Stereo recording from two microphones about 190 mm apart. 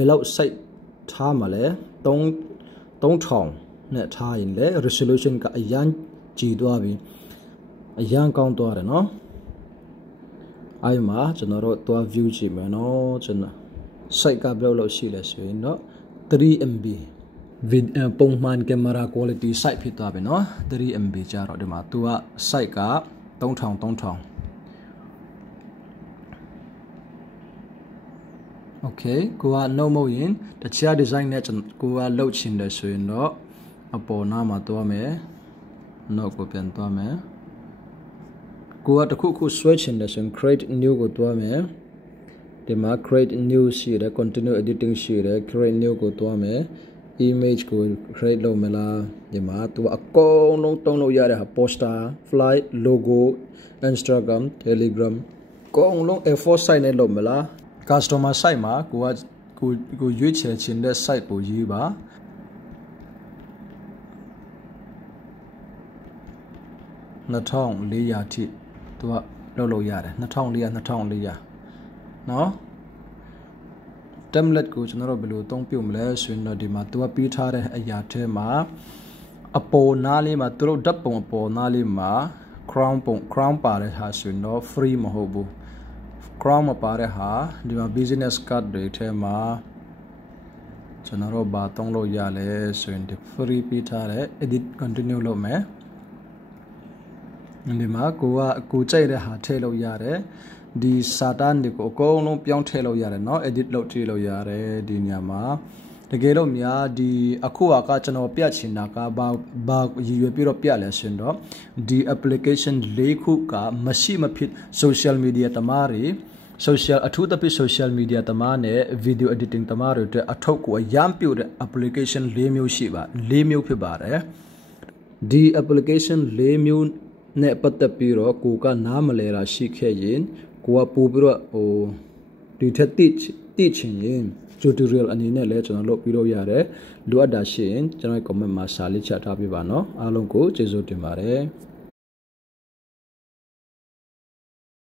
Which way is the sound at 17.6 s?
5° right (ahead or behind).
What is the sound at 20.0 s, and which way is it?
Speech, 20° left (ahead or behind).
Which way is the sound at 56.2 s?
15° left (ahead or behind).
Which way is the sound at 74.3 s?
25° left (ahead or behind).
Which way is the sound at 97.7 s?
10° left (ahead or behind).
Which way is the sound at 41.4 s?
20° left (ahead or behind).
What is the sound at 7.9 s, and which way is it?
Speech, 20° left (ahead or behind).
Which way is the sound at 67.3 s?
15° left (ahead or behind).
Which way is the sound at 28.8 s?
25° left (ahead or behind).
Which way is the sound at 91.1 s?
10° left (ahead or behind).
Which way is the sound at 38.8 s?
20° left (ahead or behind).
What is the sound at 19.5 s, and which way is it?
Speech, 35° left (ahead or behind).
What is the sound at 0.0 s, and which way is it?
Speech, 20° left (ahead or behind).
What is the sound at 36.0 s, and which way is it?
A man's voice, 25° left (ahead or behind).